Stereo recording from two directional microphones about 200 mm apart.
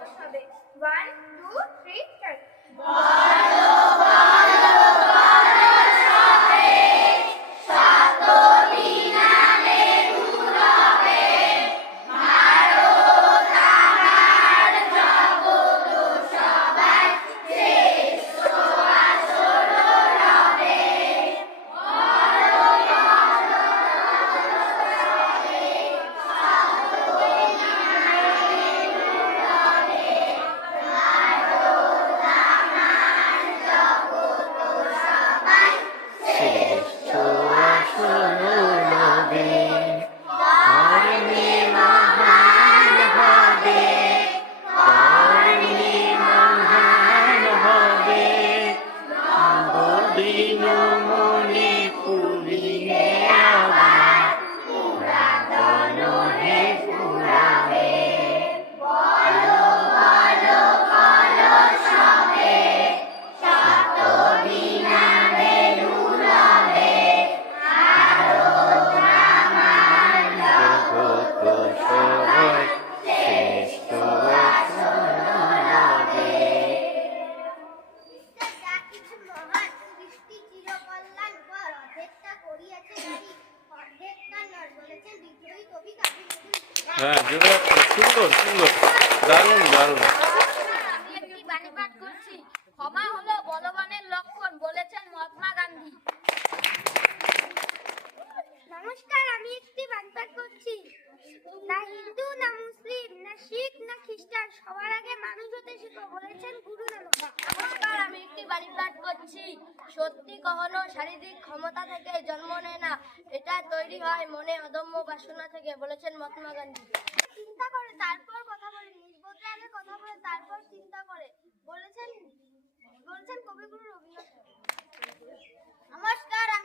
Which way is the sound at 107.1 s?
30° right (ahead or behind).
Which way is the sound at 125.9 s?
10° right (ahead or behind).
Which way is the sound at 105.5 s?
Centre (ahead or behind).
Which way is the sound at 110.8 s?
5° right (ahead or behind).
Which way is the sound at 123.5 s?
10° right (ahead or behind).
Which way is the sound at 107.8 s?
Centre (ahead or behind).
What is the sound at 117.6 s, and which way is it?
A woman's voice, 5° right (ahead or behind).